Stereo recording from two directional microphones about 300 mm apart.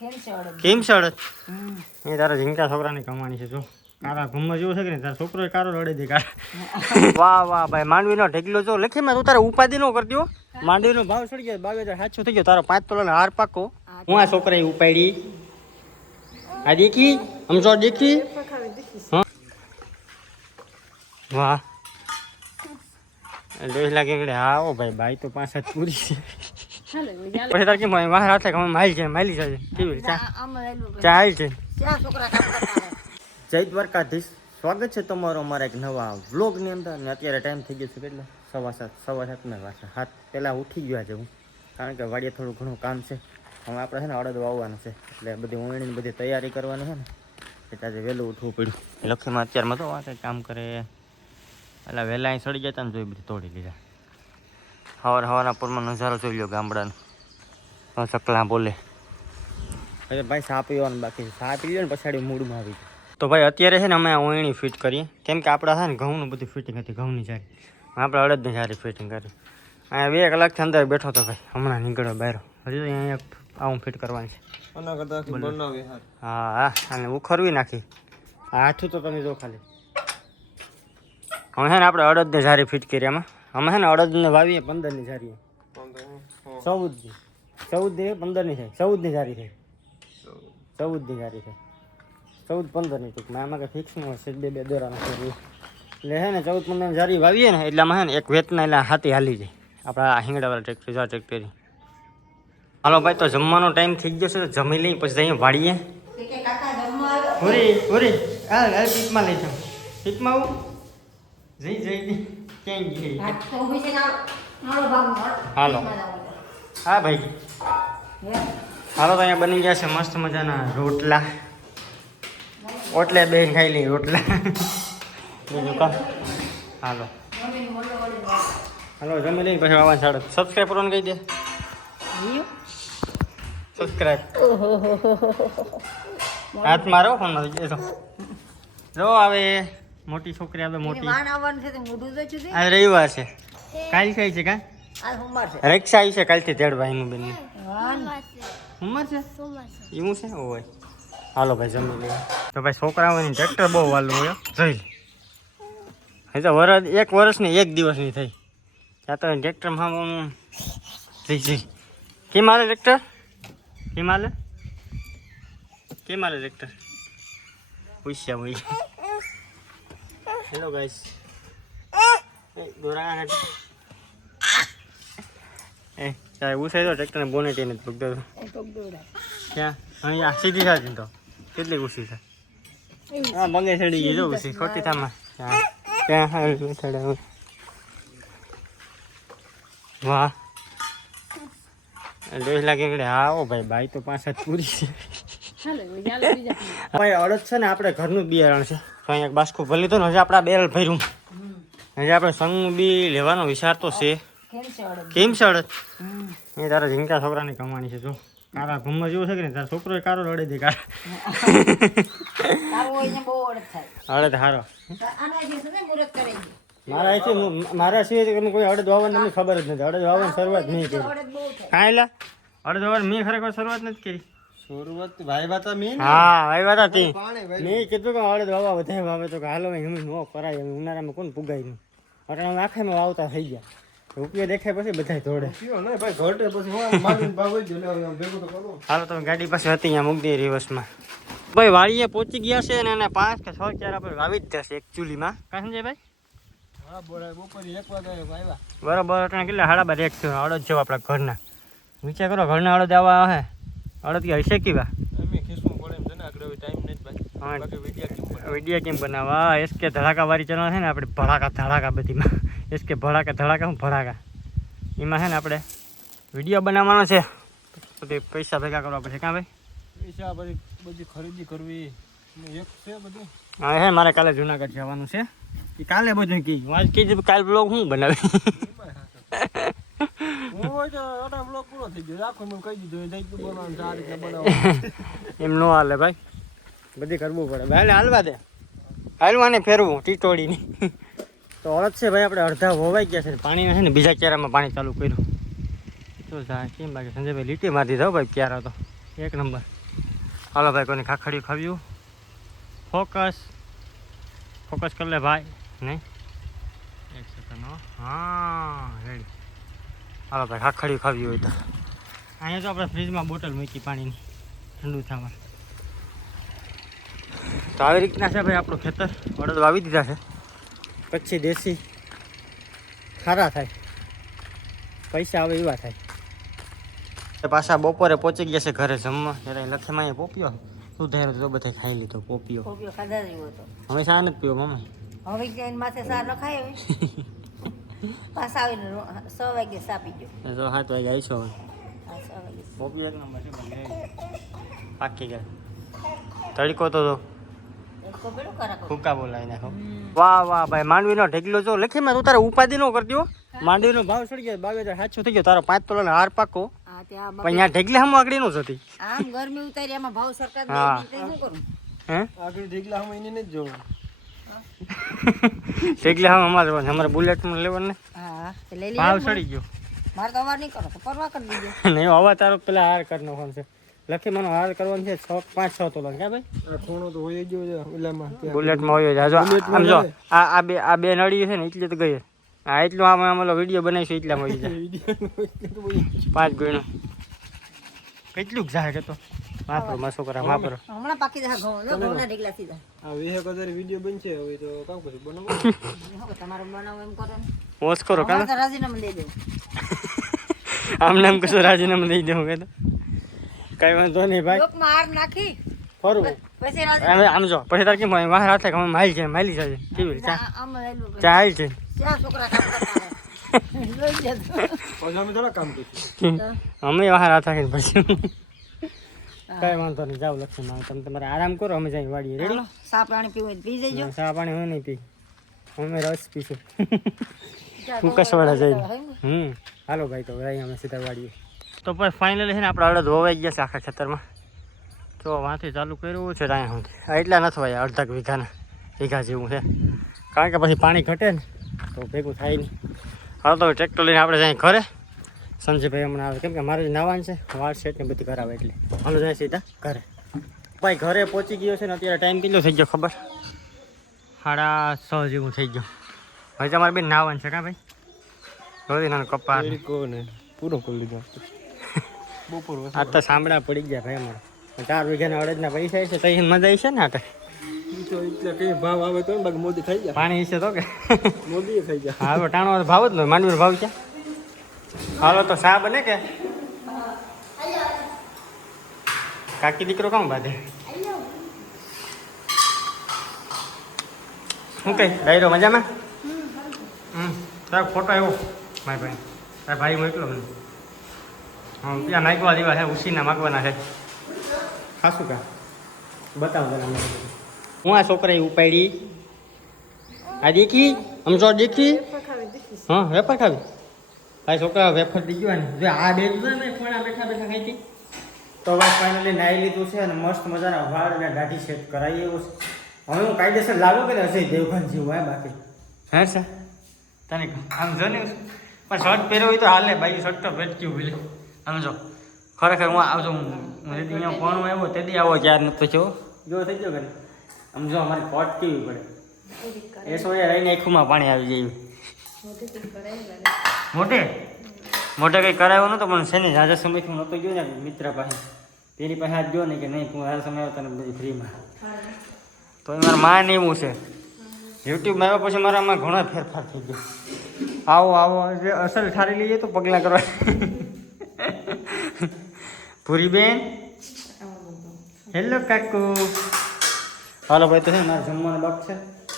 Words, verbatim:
કેમ છે અડદ એ તારા ઝીંકા છોકરાની કમાણી છે જો કારા ઘુમ્મા જેવો છે કે તારા છોકરો કારો રડે દે કાર વાહ વાહ ભાઈ માંડવીનો ઢગલો જો લખીમાં તું તારે ઉપાધિ ન કરતી હો માંડવીનો ભાવ ચડી ગયો બાવીસ હજાર સાતસો થઈ ગયો તારો પાંચ તોલાનો હાર પાકો હું આ છોકરાએ ઉપાડી આ દેખી સમજો દેખી હા વાહ દોઢ લાખ એકડે હા ઓ ભાઈ ભાઈ તો પાંચ સાત પૂરી છે પછી તાર કેમ મારા હાથે માઇલ છે માઇલી છે કેવી ચાલ છે જય દ્વારકાધીશ સ્વાગત છે તમારો અમારા એક નવા વ્લોગની અંદર ને અત્યારે ટાઈમ થઈ ગયો છે કેટલો સવા સાત સવા સાતના વાગે હાથ પહેલાં ઉઠી ગયા છે હું કારણ કે વાડીએ થોડું ઘણું કામ છે હવે આપણે છે ને અડદ વાવવાનું છે એટલે બધી ઉણીની બધી તૈયારી કરવાની છે ને એટલે આજે વહેલું ઉઠવું પડ્યું લખીમાં અત્યારમાં તો વાત કામ કરે એટલે વહેલા અહીં સડી જતા ને જોઈ બધી તોડી લીધા સવાર સવારના પૂરમાં નજારો જોઈ લ્યો ગામડાનો ચકલા બોલે એટલે ભાઈ સા પીવાનું બાકી છે સા પી લ્યો ને પછાડી મૂડમાં આવી ગયું તો ભાઈ અત્યારે છે ને અમે ઓયણી ફિટ કરીએ કેમ કે આપણા છે ને ઘઉંનું બધું ફિટિંગ હતી ઘઉંની સારી આપણે અડદની સારી ફિટિંગ કરી અહીંયા બે કલાકથી અંદર બેઠો હતો ભાઈ હમણાં નીકળ્યો બહાર હજુ અહીંયા આવું ફિટ કરવાની છે હા હા અને ઉખરવી નાખી હાથું તો તમે જો ખાલી હવે છે ને આપણે અડદને સારી ફિટ કરી એમાં અમે છે ને અડદને વાવીએ પંદરની સારી ચૌદની ચૌદની પંદરની થાય ચૌદની સારી થાય ચૌદની સારી થાય ચૌદ પંદરની ટૂંકમાં આમાં કંઈ ફિક્સ ન હોય બે બે દોરાનો એટલે છે ને ચૌદ પંદરની સારી વાવીએ ને એટલે આમાં છે ને એક વેતના એટલે હાથી હાલી જાય આપણા હિંગડાવાળા ટ્રેક્ટર જા ટ્રેક્ટરી હાલો ભાઈ તો જમવાનો ટાઈમ થઈ ગયો છે તો જમી લઈ પછી જઈએ વાડીએ પૂરી પૂરી હા હા પીપમાં લઈ જાઉં પીપમાં આવું જઈ જઈ ક્યાં ગઈ હાલો હા ભાઈ હાલો તો અહીંયા બની ગયા છે મસ્ત મજાના રોટલા ઓટલે બે ખાઈ લઈ રોટલા બીજું કામ હાલો હાલો જમી લઈને પછી આવવાનું સાડો સબસ્ક્રાઈબ કરવાનું કહી દે સબસ્ક્રાઈબ હાથ મારો ફોન નથી દેતો જો આવે મોટી છોકરી આવે મોટી આજ રવિવાર છે કાલ કઈ છે કા રિક્ષા આવી છે કાલથી તેડવા એનું બેન ઉંમર છે એવું છે હોય હાલો ભાઈ જમી લઈએ તો ભાઈ છોકરાઓની ટ્રેક્ટર બહુ વાલું હોય જોઈ હજી તો વરસ એક વર્ષની એક દિવસની થઈ ત્યાં તો ટ્રેક્ટરમાં જઈ જઈ કેમ હાલે ટ્રેક્ટર કેમ હાલે કેમ હાલે ટ્રેક્ટર પૂછ્યા ભાઈ હેલો ગાઈસ દોરા એ ચાલ ઉસાઈ તો ટ્રેક્ટરને બોનેટ એને પગદો ક્યાં અહીંયા સીધી સાચી તો કેટલી ઉસી છે હા બંગે ચડી ગઈ જો ઉસી ખોટી થામાં ક્યાં હાલ ચડાવ વાહ દોઢ લાખ એકડે હા ઓ ભાઈ ભાઈ તો પાંચ સાત પૂરી છે ભાઈ અડદ છે ને આપણે ઘરનું બિયારણ છે તો અહીંયા બાસ્કું ભરી લીધો ને હજી આપણા બેરલ ભર્યું હજી આપણે સંગનું બી લેવાનો વિચાર તો છે કેમ છે અડદ એ તારા ઝીંકા છોકરાની કમાણી છે જો કારા ઘુમ્મા જેવો છે કે ને તારા છોકરો કારો રડે દે કાર અડદ હારો મારા અહીંથી મારા સિવાય કોઈ અડદ વાવવાની અમને ખબર જ નથી અડદ વાવવાની શરૂઆત નહીં કરી હા એલા અડદ વાવવાની મેં ખરેખર શરૂઆત નથી કરી શરૂઆત વાવ્યા હતા મેં હા વાવ્યા હતા તી મેં કીધું કે અડદ વાવવા વધારે વાવે તો કે હાલો એમ ન કરાય ઉનાળામાં કોણ પુગાય નહીં અટાણે આખામાં વાવતા થઈ ગયા રૂપિયો દેખાય પછી બધા દોડે હાલો તમે ગાડી પાસે હતી અહીંયા મૂકી દે રિવર્સમાં ભાઈ વાડીએ પહોંચી ગયા છે અને પાંચ કે છ ચાર આપણે વાવી જ જશે એકચ્યુઅલીમાં કાં સમજે ભાઈ બરાબર અટાણે કેટલા સાડા બાર એક થયો અડદ જેવા આપણા ઘરના વિચાર કરો ઘરના અડદ આવા હે અડદ કે હશે કેવા વિડીયો કેમ બનાવવા એસ કે ધડાકા વાળી ચેનલ છે ને આપણે ભડાકા ધડાકા બધીમાં એસ કે ભડાકા ધડાકા હું ભડાકા એમાં છે ને આપણે વિડીયો બનાવવાનો છે પછી પૈસા ભેગા કરવા પડશે કાં ભાઈ પૈસા બધી બધી ખરીદી કરવી એક છે બધું હા હે મારે કાલે જુનાગઢ જવાનું છે એ કાલે બધું કી હું આજ કીધું કાલે બ્લોગ હું બનાવી એમ ન હાલે ભાઈ બધી કરવું પડે ભાઈ, હાલવા દે, હાલવાને ફેરવું ટીટોળીની. તો અડદ છે ભાઈ આપણે અડધા હોવાઈ ગયા છે, પાણી છે ને બીજા ક્યારામાં પાણી ચાલુ કર્યું. તો જા કેમ બાકી સંજયભાઈ લીટી મારી દીધો ભાઈ, ક્યારા તો એક નંબર. હાલો ભાઈ, કોની ખાખડીયું ખાવ્યું, ફોકસ ફોકસ કરી લે ભાઈ. નહીં એક સેકન્ડ, હા રેડી. હાલો ભાઈ, ખાખડીયું ખાવ્યું હોય તો અહીંયા તો આપણે ફ્રીજમાં બોટલ મૂકી પાણીની ઠંડુ થવા. તો આવી રીતના છે ભાઈ આપણું ખેતર, અડદ વાવી દીધા છે. પછી દેશી સારા થાય, પૈસા આવે એવા થાય. પાછા બપોરે પહોંચી ગયા છે ઘરે જમવા. ત્યારે લખેમાં અહીંયા પોપિયો સુધારો તો બધા ખાઈ લીધો. પોપિયો પોપિયો ખાધા જેવો હતો. હવે શા નથી પીવો મમ્મી? હવે જઈને માથે સા ન ખાય હવે. પાછા આવીને છ વાગે સા પી ગયો. તો સાત વાગે આવીશો હવે. પોપિયો એક નંબર છે, પાકી ગયા. તડકો તો ફૂકા બોલાવી નાખો. વાહ વાહ ભાઈ, માંડવીનો ઢેગલો જો લખીમાં તું તારે ઉપાધિ નો કરતી હો. માંડવીનો ભાવ ચડી ગયો, બાવીસ હજાર સાતસો થઈ ગયો. તારો પાંચ તોલાનો હાર પાકો પણ અહીંયા ઢેગલે હમ આગળી નો જતી. આમ ગરમી ઉતારી એમાં ભાવ સરકાર દે શું કરું? હે આગળ ઢેગલા હમ એને નથી જોવું. ઢેગલે હમ અમારે અમારે બુલેટ માં લેવાનું ને. હા તો લઈ લે. ભાવ ચડી ગયો. મારે તો અવાર નહીં કરો તો પરવા કરી દીજો. નહીં અવાર તારો પેલા હાર કરનો ફોન છે. લખી મને હાર કરવાનું છે છ પાંચ છ તોલા. ક્યાં ભાઈ આ થોડો તો હોય ગયો છે ઓલામાં, બુલેટમાં હોય છે. જો આમ જો આ આ બે આ બે નળી છે ને એટલે તો ગઈ. હા એટલું આમ અમે વિડીયો બનાવીશું એટલામાં હોય જાય. પાંચ ગણો કેટલું જાય કે તો વાપરો માસો કરા વાપરો હમણાં પાકી જાય ઘઉં ઘઉંના ઢેગલા સીધા. આ વીસ હજાર વિડીયો બનશે હવે તો કામ કરી બનાવો. તમારે બનાવો એમ કરો ને પોસ્ટ કરો કાં રાજીનામું દઈ દઉં. આમ નામ કશો રાજીનામું દઈ દઉં કે તો કઈ વાંધો નહીં ભાઈ. લોકમાં હાર નાખી ફરવું પછી રાજી આમ જો પછી તાર કે વાહ રાતે કે માઈલ છે માઈલી જાય કેવી ચા આમ ચાલ છે ચા છોકરા કામ કરતા લઈ જતો પછી અમે થોડા કામ કરીશું. અમે વાહ રાતે કે પછી કઈ વાંધો નહીં. જાવ લક્ષ્મી તમે તમારે આરામ કરો, અમે જઈ વાડીએ. રેડી? ચા પાણી પીવું પી જઈજો. ચા પાણી હું નહીં પી, અમે રસ પીશું. કસવાડા જઈને હમ હાલો ભાઈ. તો ભાઈ અમે સીધા વાડીએ. તો પછી ફાઇનલી છે ને આપણે અડદ હોવાઈ ગયા છે આખા ખેતરમાં. તો વાંથી ચાલુ કર્યું છે ત્યાં સુધી એટલા નથી હોય અડધા વીઘાના વીઘા જેવું છે. કારણ કે પછી પાણી ઘટે ને તો ભેગું થાય નહીં. હવે તો ટ્રેક્ટર લઈને આપણે જાય ઘરે. સંજયભાઈ હમણાં આવે કેમ કે મારે નાવાનું છે, વાળ સેટ ને બધી કરાવે એટલે હાલો જાય સીધા ઘરે. ભાઈ ઘરે પહોંચી ગયો છે ને અત્યારે ટાઈમ કેટલો થઈ ગયો ખબર? સાડા છ જેવું થઈ ગયો. હવે તમારે બેન નાવાનું છે કાં ભાઈ? બધી નાનું કપા પૂરો કરી લીધો. આ તો સાંભળા પડી ગયા ભાઈ અમારે. ચાર વીઘાના અડદના પૈસા છે તો એ મજા આવી છે ને. આ એટલે કઈ ભાવ આવે તો બાકી મોદી ખાઈ જાય. પાણી છે તો કે મોદી ખાઈ જાય. હા તો ટાણો ભાવ જ ન માંડવીનો ભાવ છે. હાલો તો સા બને કે કાકી દીકરો કામ બાંધે શું કઈ ડાયરો મજામાં? હમ તારો ફોટો આવ્યો મારી ભાઈ તારા ભાઈ મોકલો મને. હા ત્યાં માગવા દેવા છે, ઉસીના માગવાના છે. ખાસું કા બતાવો તને. હું આ છોકરા ઉપાડી આ દેખી સમજો દેખી હા વેફર ખાવી. ભાઈ છોકરા વેફર દી ગયો ને જો આ બે બેઠા બેઠા ખાઈ હતી. તો ભાઈ ફાઇનલી નાહી લીધું છે અને મસ્ત મજાના વાળ અને દાઢી સેટ કરાવી એવું છે. હવે હું કાયદેસર લાગુ કે હશે દેવખાન જેવું હોય બાકી. હા સર તને આમ જો ને પણ શર્ટ પહેર્યો હોય તો હાલે. બાકી શર્ટ તો વેચક્યું ભલે સમજો. ખરેખર હું આવજો હું અહીંયા ફોન આવ્યો તેથી આવો ચાર નથી થયો જો થઈ ગયો કે સમજો અમારે કોટ કેવી પડે એ સોએ રહીને આખુંમાં પાણી આવી જાય. મોટે મોટે કંઈ કરાવ્યો નહોતો પણ છે ને રાજા સમયથી હું નહોતો ગયો ને મિત્ર પાસે તેની પાસે આજ ગયો ને કે નહીં તું રાજા સમય આવતા ને બધી ફ્રીમાં. તો એ મારા માન એવું છે યુટ્યુબમાં આવ્યા પછી મારામાં ઘણો ફેરફાર થઈ ગયો. આવો આવો જે અસલ ઠારી લઈએ તો પગલાં કરવા. પૂરી બેન હેલો કાકુ. હાલો ભાઈ તો છે મારે જમવાનું બાકી છે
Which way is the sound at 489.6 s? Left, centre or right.
Centre.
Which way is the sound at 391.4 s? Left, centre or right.
Centre.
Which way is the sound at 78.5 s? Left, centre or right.
Left.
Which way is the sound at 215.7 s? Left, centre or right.
Right.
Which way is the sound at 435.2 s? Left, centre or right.
Centre.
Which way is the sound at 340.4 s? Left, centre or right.
Centre.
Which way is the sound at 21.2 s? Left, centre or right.
Centre.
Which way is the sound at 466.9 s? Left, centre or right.
Centre.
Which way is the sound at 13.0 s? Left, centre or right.
Centre.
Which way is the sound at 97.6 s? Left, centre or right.
Centre.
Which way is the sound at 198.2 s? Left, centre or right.
Left.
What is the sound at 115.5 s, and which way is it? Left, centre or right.
A woman's voice, centre.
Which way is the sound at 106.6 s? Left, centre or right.
Centre.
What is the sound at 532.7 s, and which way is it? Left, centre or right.
Cutlery, centre.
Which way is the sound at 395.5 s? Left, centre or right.
Centre.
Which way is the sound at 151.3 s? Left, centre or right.
Centre.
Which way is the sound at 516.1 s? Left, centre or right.
Left.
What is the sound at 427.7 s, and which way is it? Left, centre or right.
Speech, centre.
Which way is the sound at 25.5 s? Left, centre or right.
Centre.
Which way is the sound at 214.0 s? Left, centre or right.
Centre.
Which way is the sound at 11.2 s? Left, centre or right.
Centre.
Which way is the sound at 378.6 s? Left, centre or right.
Centre.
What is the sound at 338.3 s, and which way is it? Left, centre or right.
Speech, centre.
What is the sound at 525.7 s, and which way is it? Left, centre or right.
A man's voice, left.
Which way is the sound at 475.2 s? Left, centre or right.
Centre.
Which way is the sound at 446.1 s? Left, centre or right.
Centre.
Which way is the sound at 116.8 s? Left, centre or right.
Centre.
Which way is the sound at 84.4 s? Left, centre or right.
Left.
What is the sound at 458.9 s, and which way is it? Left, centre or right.
Speech, centre.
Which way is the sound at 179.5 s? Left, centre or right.
Centre.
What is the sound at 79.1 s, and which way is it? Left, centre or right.
Speech, centre.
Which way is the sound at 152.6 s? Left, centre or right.
Centre.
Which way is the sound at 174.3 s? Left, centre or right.
Centre.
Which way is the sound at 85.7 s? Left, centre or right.
Centre.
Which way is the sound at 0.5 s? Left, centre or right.
Centre.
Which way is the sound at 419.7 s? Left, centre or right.
Centre.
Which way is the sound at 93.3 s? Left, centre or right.
Centre.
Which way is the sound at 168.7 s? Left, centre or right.
Left.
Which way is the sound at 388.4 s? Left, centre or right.
Centre.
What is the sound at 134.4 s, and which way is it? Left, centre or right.
Speech, left.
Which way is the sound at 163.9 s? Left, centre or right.
Centre.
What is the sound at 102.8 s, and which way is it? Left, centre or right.
A man's voice, centre.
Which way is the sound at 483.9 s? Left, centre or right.
Centre.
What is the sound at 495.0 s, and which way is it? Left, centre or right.
A man's voice, left.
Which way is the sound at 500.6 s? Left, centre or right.
Centre.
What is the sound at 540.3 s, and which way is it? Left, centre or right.
A man's voice, centre.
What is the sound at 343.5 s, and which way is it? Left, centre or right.
Speech, centre.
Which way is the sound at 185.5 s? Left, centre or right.
Left.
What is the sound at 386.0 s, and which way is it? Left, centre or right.
Speech, centre.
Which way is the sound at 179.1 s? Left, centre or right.
Left.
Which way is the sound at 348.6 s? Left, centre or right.
Centre.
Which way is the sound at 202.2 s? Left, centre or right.
Centre.